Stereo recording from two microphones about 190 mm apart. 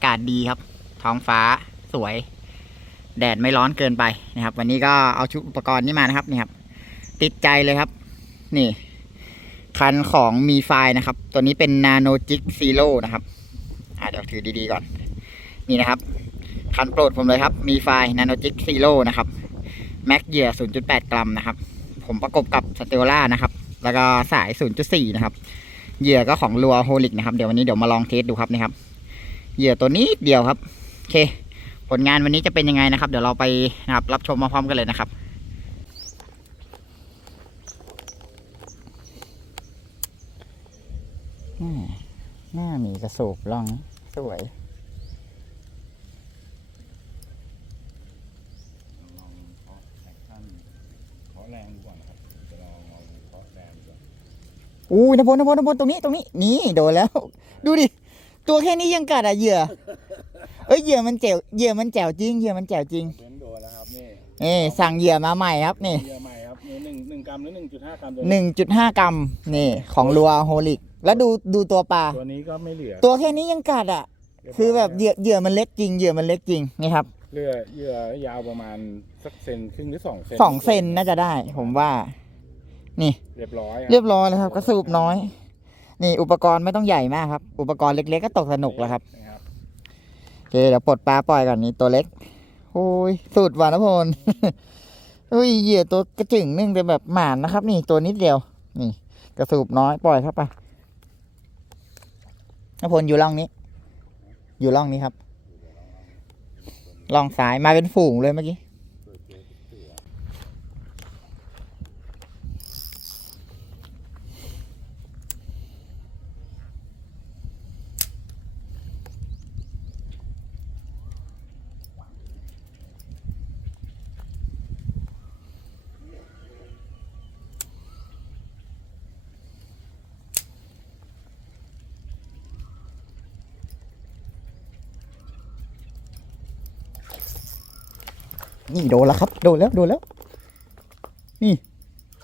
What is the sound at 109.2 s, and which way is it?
Vehicle, centre (ahead or behind).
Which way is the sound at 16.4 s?
10° right (ahead or behind).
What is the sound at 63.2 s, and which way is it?
Pulleys, 20° right (ahead or behind).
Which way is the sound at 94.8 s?
5° left (ahead or behind).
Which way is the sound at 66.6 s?
5° right (ahead or behind).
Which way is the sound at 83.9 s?
5° left (ahead or behind).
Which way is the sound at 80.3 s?
10° right (ahead or behind).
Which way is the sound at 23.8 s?
10° right (ahead or behind).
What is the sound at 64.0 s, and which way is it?
Speech, centre (ahead or behind).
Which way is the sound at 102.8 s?
Centre (ahead or behind).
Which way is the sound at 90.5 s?
5° left (ahead or behind).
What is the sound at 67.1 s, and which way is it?
Speech, 35° right (ahead or behind).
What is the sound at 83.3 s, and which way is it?
Speech, 25° left (ahead or behind).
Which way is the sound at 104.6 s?
25° left (ahead or behind).